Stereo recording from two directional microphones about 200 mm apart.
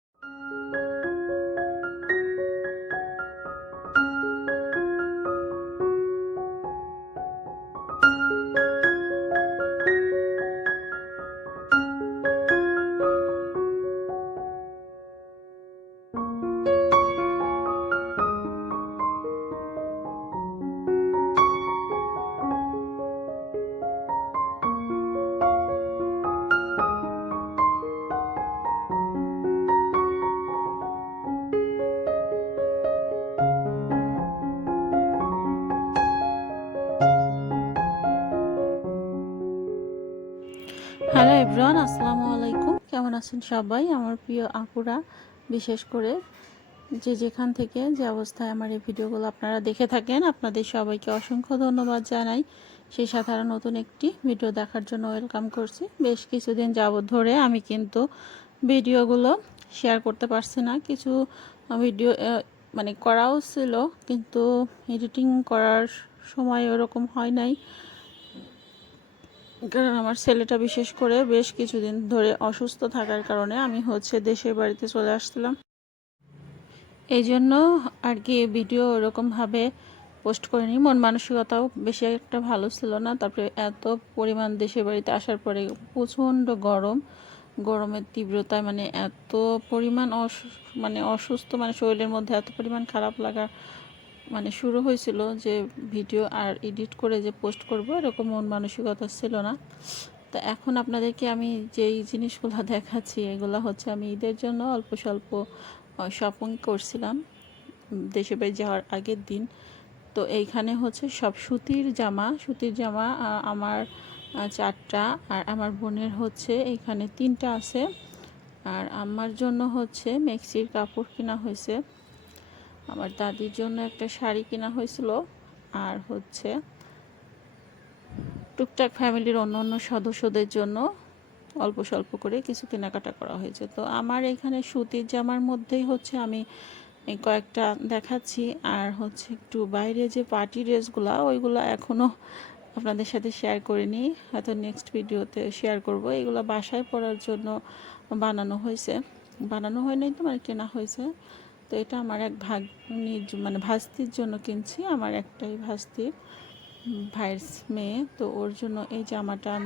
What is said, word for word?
Hello everyone, আসসালামু আলাইকুম। কেমন আছেন সবাই? আমার প্রিয় আপুরা, বিশেষ করে যে যেখান থেকে যে অবস্থায় আমার এই ভিডিওগুলো আপনারা দেখে থাকেন, আপনাদের সবাইকে অসংখ্য ধন্যবাদ জানাই। সেই সাথে নতুন একটি ভিডিও দেখার জন্য ওয়েলকাম করছি। বেশ কিছুদিন যাবত ধরে আমি কিন্তু ভিডিওগুলো শেয়ার করতে পারছি না। কিছু ভিডিও মানে করাও ছিল, কিন্তু এডিটিং করার সময় ওরকম হয় নাই, কারণ আমার ছেলেটা বিশেষ করে বেশ কিছুদিন ধরে অসুস্থ থাকার কারণে আমি হচ্ছে দেশের বাড়িতে চলে আসছিলাম। এই জন্য আর কি ভিডিও ওরকমভাবে পোস্ট করিনি। মন মানসিকতাও বেশি একটা ভালো ছিল না। তারপরে এত পরিমাণ দেশের বাড়িতে আসার পরে প্রচণ্ড গরম, গরমের তীব্রতায় মানে এত পরিমাণ মানে অসুস্থ, মানে শরীরের মধ্যে এত পরিমাণ খারাপ লাগা মানে শুরু হয়েছিল যে ভিডিও আর এডিট করে যে পোস্ট করব এরকম মন মানসিকতা ছিল না। তো এখন আপনাদেরকে আমি যেই জিনিসগুলো দেখাচ্ছি এগুলো হচ্ছে আমি ঈদের জন্য অল্প স্বল্প শপিং করছিলাম দেশে বাড়ি যাওয়ার আগের দিন। তো এইখানে হচ্ছে সব সুতির জামা, সুতির জামা আমার চারটা, আর আমার বোনের হচ্ছে এইখানে তিনটা আছে, আর আমার জন্য হচ্ছে মেক্সির কাপড় কিনা হয়েছে, আমার দাদির জন্য একটা শাড়ি কিনা হয়েছিল, আর হচ্ছে টুকটাক ফ্যামিলির অন্য অন্য সদস্যদের জন্য অল্প স্বল্প করে কিছু কেনাকাটা করা হয়েছে। তো আমার এখানে সুতির জামার মধ্যেই হচ্ছে আমি কয়েকটা দেখাচ্ছি, আর হচ্ছে একটু বাইরে যে পার্টি ড্রেসগুলো ওইগুলো এখনও আপনাদের সাথে শেয়ার করিনি, হয়তো নেক্সট ভিডিওতে শেয়ার করব। এগুলো বাসায় পরার জন্য বানানো হয়েছে, বানানো হয় নাই তো মানে কেনা হয়েছে। তো এটা আমার এক ভাগ্নির মানে ভাস্তির জন্য কিনছি, আমার একটাই ভাস্তির ভাইয়ের মেয়ে, তো ওর জন্য এই জামাটা আমি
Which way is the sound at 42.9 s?
20° left (ahead or behind).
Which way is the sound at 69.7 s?
35° left (ahead or behind).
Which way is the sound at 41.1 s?
35° left (ahead or behind).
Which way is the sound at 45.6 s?
20° left (ahead or behind).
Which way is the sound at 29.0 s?
5° right (ahead or behind).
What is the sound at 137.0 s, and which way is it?
Speech, 35° left (ahead or behind).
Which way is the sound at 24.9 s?
Centre (ahead or behind).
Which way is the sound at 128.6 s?
35° left (ahead or behind).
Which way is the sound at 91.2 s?
25° left (ahead or behind).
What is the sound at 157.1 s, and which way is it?
Speech, 30° left (ahead or behind).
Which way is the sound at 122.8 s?
30° left (ahead or behind).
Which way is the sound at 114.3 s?
30° left (ahead or behind).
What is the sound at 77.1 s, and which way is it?
Speech, 30° left (ahead or behind).